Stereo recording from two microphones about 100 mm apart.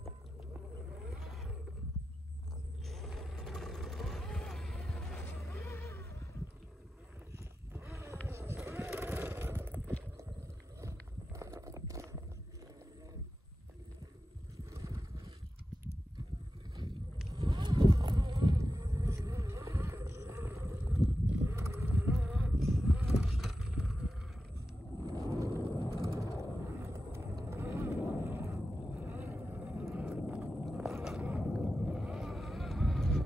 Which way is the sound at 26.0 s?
30° right (ahead or behind).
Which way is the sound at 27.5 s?
30° right (ahead or behind).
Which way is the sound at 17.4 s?
50° right (ahead or behind).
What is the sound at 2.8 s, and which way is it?
Vehicle, centre (ahead or behind).